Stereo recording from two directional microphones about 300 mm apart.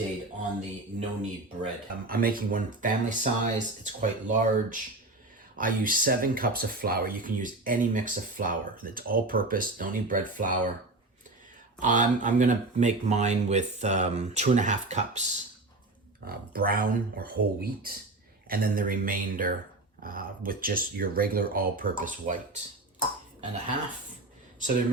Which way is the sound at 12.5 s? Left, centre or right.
Right.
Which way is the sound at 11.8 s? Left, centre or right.
Right.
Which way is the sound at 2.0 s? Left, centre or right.
Right.